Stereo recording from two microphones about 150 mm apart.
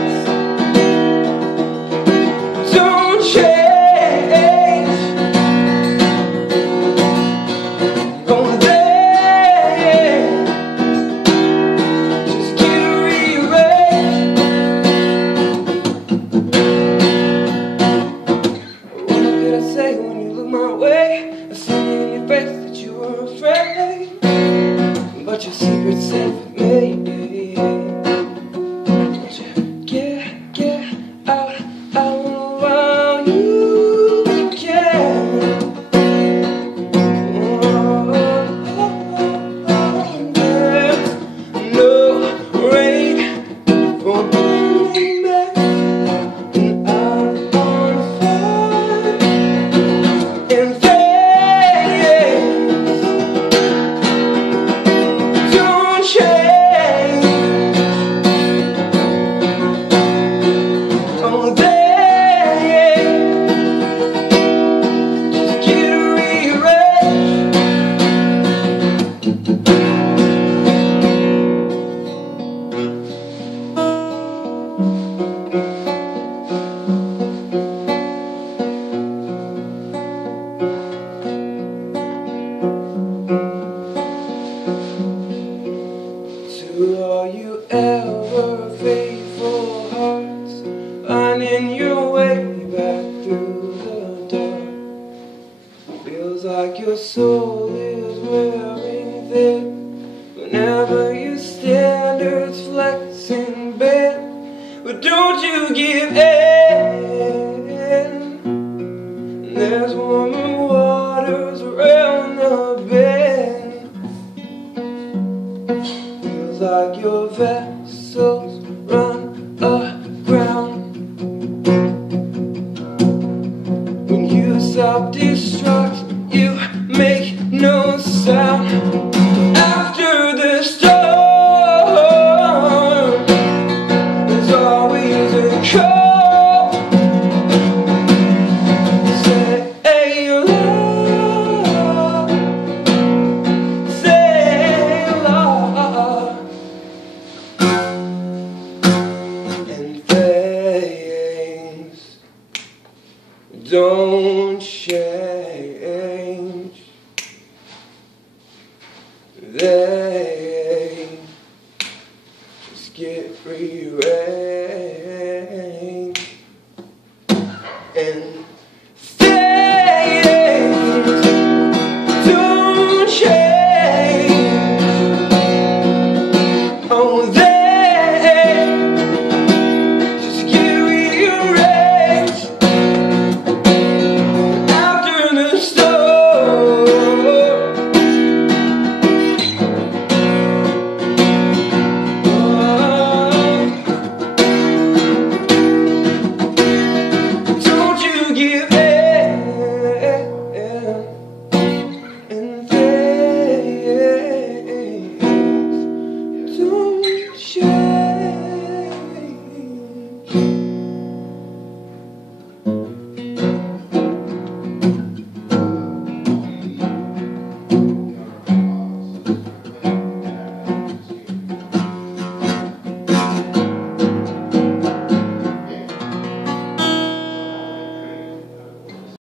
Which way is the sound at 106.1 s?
5° left (ahead or behind).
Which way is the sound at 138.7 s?
5° right (ahead or behind).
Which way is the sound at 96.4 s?
40° left (ahead or behind).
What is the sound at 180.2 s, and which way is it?
Music, 10° left (ahead or behind).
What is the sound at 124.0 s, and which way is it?
Music, 5° left (ahead or behind).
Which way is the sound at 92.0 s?
5° left (ahead or behind).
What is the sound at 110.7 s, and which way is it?
Music, 10° left (ahead or behind).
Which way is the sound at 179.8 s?
30° left (ahead or behind).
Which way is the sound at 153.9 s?
5° left (ahead or behind).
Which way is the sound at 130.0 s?
5° left (ahead or behind).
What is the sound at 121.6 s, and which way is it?
Music, 5° right (ahead or behind).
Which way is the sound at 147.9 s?
Centre (ahead or behind).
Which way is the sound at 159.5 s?
5° left (ahead or behind).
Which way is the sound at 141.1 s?
5° left (ahead or behind).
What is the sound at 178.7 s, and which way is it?
Music, 25° left (ahead or behind).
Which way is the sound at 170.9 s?
5° right (ahead or behind).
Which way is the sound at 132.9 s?
5° left (ahead or behind).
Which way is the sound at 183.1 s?
5° right (ahead or behind).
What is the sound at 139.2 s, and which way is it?
Music, 5° left (ahead or behind).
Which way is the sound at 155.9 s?
5° left (ahead or behind).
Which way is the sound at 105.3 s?
5° left (ahead or behind).